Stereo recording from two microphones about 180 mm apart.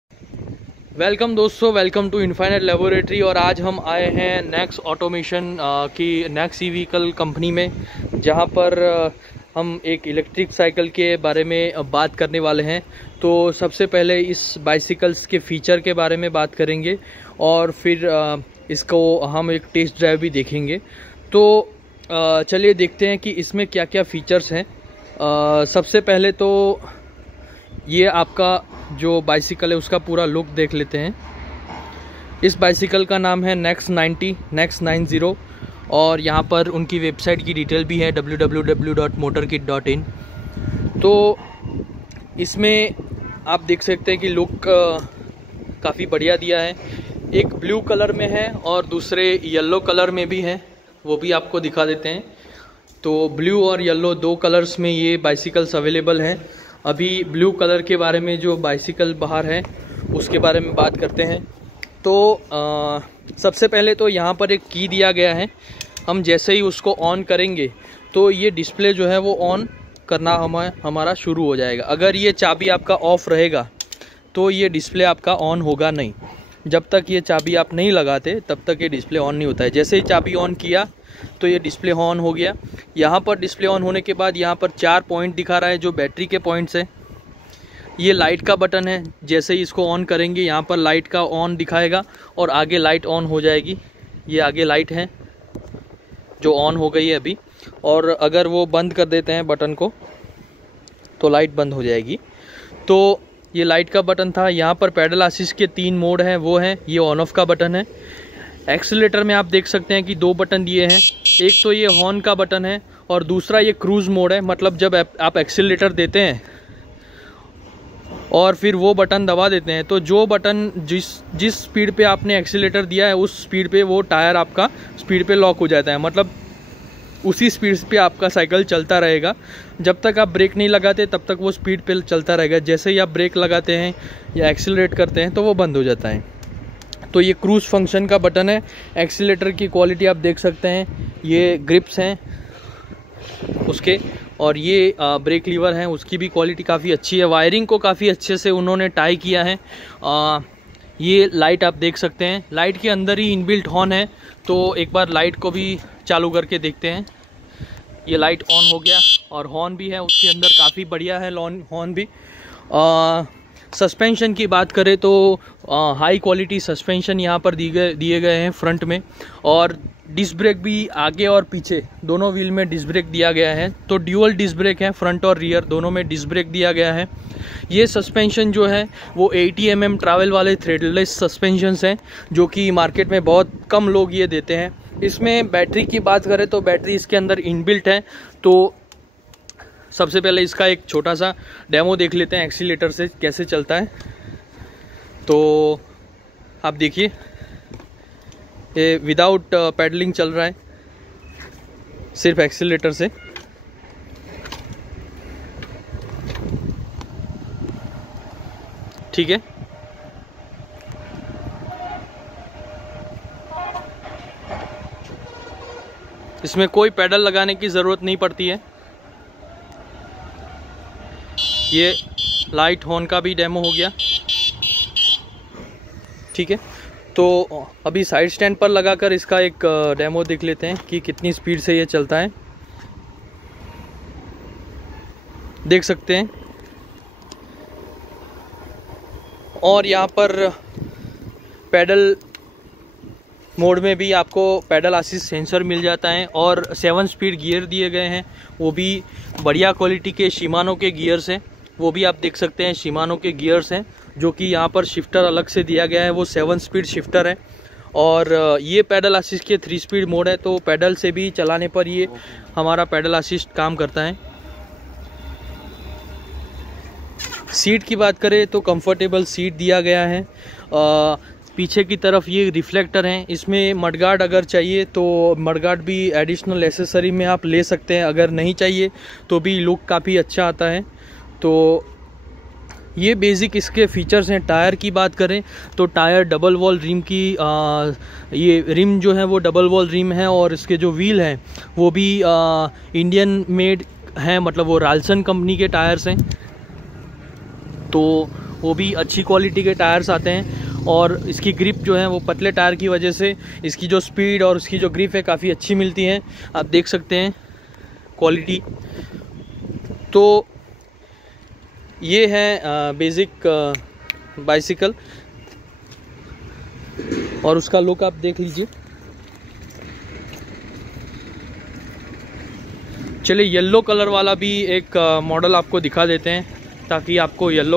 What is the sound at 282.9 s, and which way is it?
Speech, 5° right (ahead or behind).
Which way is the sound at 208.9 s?
Centre (ahead or behind).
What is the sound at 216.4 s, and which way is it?
Speech, 5° right (ahead or behind).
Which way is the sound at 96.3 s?
5° right (ahead or behind).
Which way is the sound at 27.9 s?
10° left (ahead or behind).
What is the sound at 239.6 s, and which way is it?
Speech, centre (ahead or behind).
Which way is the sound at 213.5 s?
35° left (ahead or behind).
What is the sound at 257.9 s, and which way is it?
Speech, centre (ahead or behind).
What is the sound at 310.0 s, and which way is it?
Speech, centre (ahead or behind).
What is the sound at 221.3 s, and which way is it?
Fire alarm, centre (ahead or behind).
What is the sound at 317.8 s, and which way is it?
Speech, 35° right (ahead or behind).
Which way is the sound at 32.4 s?
10° left (ahead or behind).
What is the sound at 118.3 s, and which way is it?
Speech, 5° right (ahead or behind).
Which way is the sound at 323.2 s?
10° left (ahead or behind).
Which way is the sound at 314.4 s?
Centre (ahead or behind).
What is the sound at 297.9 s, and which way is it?
Speech, 5° right (ahead or behind).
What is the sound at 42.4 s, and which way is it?
Speech, 10° left (ahead or behind).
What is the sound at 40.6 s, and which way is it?
Speech, 10° left (ahead or behind).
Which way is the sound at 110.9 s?
15° left (ahead or behind).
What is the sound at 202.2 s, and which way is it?
Speech, 5° right (ahead or behind).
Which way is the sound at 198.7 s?
5° right (ahead or behind).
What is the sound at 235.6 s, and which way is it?
Speech, 5° right (ahead or behind).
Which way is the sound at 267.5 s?
5° right (ahead or behind).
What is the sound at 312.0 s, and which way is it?
Speech, 5° right (ahead or behind).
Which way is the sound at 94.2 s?
5° right (ahead or behind).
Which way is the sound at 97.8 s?
10° left (ahead or behind).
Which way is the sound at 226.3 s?
5° right (ahead or behind).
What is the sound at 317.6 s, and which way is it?
Speech, 25° right (ahead or behind).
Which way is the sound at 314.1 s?
25° right (ahead or behind).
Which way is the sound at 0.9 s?
5° left (ahead or behind).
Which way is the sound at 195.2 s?
5° right (ahead or behind).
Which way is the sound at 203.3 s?
10° left (ahead or behind).